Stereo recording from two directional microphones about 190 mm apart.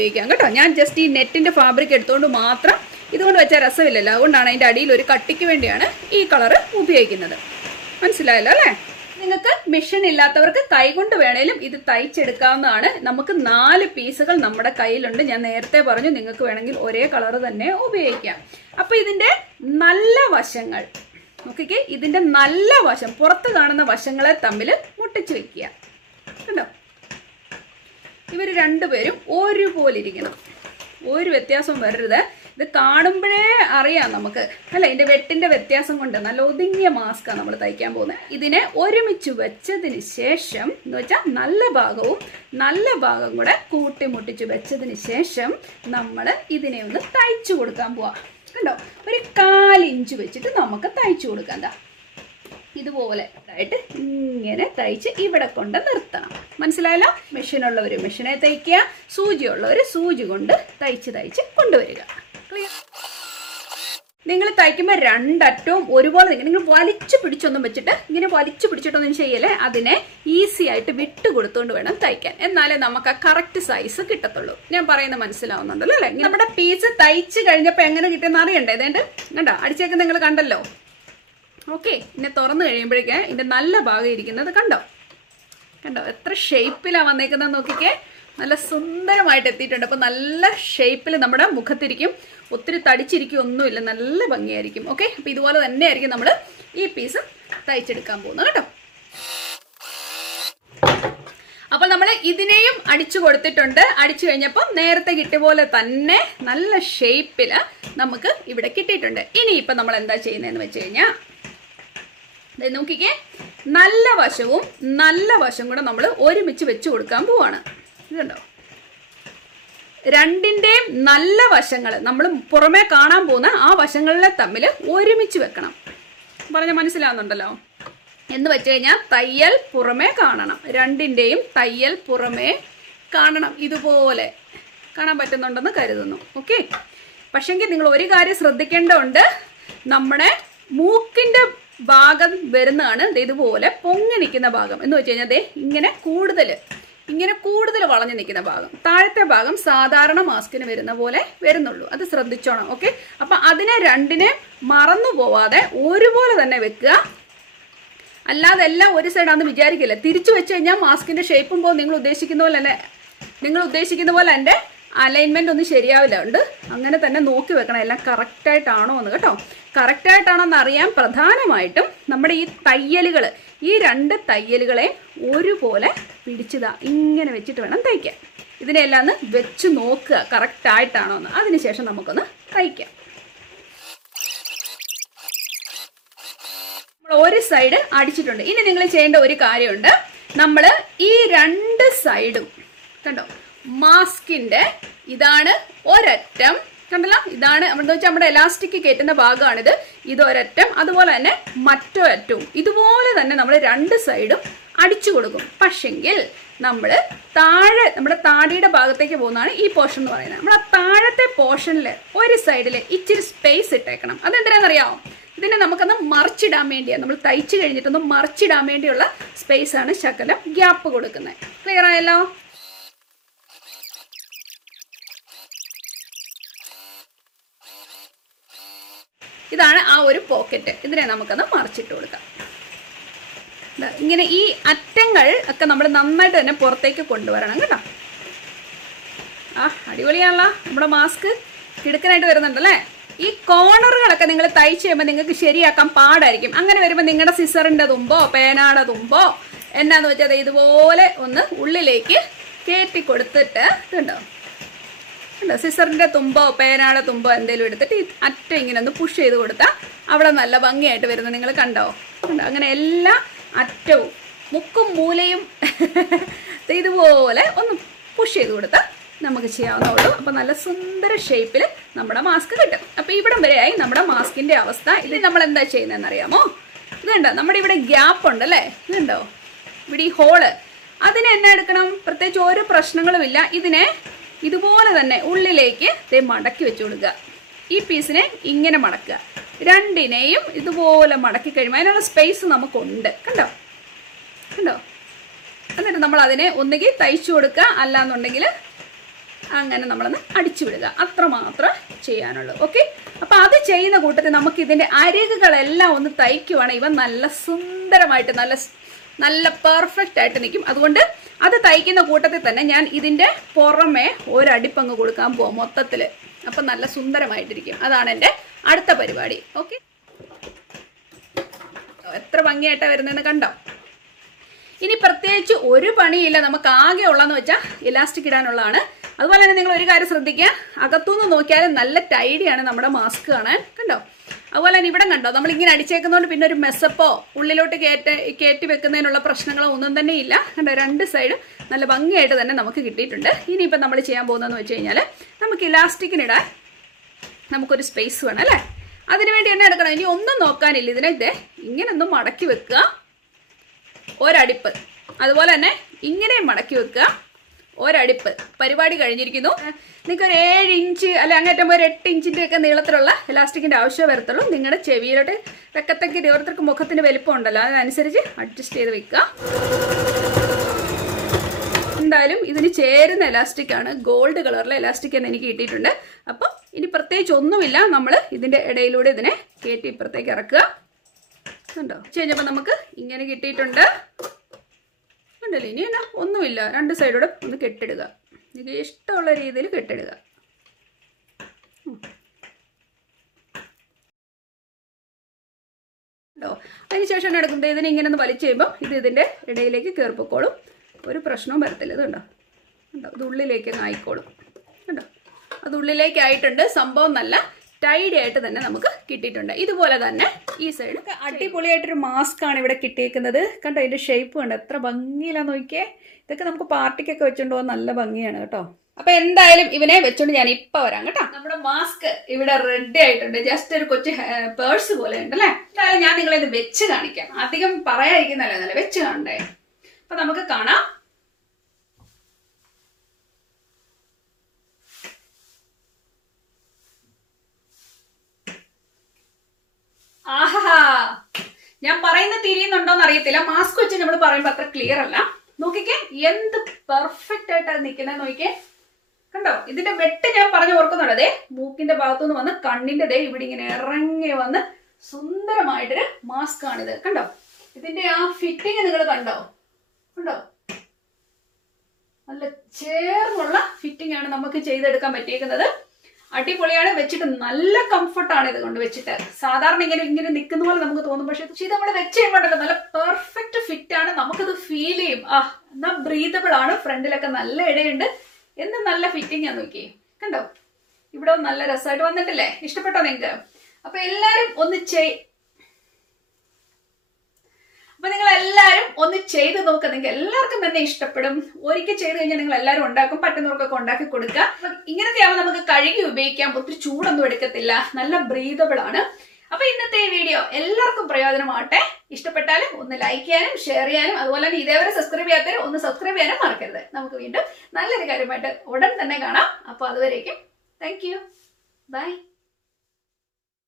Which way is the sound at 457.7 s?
Centre (ahead or behind).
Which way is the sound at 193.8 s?
55° right (ahead or behind).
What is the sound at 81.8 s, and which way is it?
Speech, 60° right (ahead or behind).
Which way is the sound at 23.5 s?
60° right (ahead or behind).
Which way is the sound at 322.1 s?
50° right (ahead or behind).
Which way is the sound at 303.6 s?
60° right (ahead or behind).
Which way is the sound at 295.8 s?
60° right (ahead or behind).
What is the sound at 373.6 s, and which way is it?
Speech, 60° right (ahead or behind).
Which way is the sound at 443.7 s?
5° right (ahead or behind).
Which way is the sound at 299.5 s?
65° right (ahead or behind).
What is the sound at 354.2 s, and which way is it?
Speech, 60° right (ahead or behind).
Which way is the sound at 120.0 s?
60° right (ahead or behind).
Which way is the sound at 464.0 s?
5° right (ahead or behind).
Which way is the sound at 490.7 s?
Centre (ahead or behind).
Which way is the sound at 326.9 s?
60° right (ahead or behind).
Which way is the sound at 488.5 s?
Centre (ahead or behind).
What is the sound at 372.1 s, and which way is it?
Speech, 65° right (ahead or behind).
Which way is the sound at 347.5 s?
60° right (ahead or behind).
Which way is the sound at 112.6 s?
65° right (ahead or behind).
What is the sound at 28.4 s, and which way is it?
A woman's voice, 60° right (ahead or behind).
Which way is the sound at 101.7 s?
60° right (ahead or behind).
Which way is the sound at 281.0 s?
65° right (ahead or behind).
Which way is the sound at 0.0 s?
50° right (ahead or behind).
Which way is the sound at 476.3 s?
Centre (ahead or behind).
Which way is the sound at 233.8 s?
60° right (ahead or behind).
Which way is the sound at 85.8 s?
60° right (ahead or behind).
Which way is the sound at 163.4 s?
60° right (ahead or behind).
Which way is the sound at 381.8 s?
60° right (ahead or behind).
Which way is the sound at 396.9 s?
60° right (ahead or behind).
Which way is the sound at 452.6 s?
Centre (ahead or behind).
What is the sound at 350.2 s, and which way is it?
Speech, 55° right (ahead or behind).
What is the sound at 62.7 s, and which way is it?
Drill, centre (ahead or behind).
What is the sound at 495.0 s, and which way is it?
Speech, centre (ahead or behind).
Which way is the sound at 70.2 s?
60° right (ahead or behind).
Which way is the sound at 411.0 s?
30° right (ahead or behind).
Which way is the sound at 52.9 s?
50° right (ahead or behind).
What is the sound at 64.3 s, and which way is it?
A woman's voice, 60° right (ahead or behind).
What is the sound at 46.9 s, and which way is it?
Speech, 55° right (ahead or behind).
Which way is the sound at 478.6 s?
5° right (ahead or behind).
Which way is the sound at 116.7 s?
65° right (ahead or behind).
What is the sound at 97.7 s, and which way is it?
Speech, 50° right (ahead or behind).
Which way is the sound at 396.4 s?
65° right (ahead or behind).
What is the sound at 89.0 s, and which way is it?
A woman's voice, 50° right (ahead or behind).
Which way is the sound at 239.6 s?
65° right (ahead or behind).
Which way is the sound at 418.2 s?
30° right (ahead or behind).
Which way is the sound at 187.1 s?
60° right (ahead or behind).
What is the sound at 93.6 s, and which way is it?
A woman's voice, 60° right (ahead or behind).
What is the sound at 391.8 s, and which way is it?
Dog, 55° right (ahead or behind).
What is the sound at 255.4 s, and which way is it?
A woman's voice, 65° right (ahead or behind).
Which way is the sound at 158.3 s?
60° right (ahead or behind).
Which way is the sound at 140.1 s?
65° right (ahead or behind).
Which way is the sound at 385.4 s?
60° right (ahead or behind).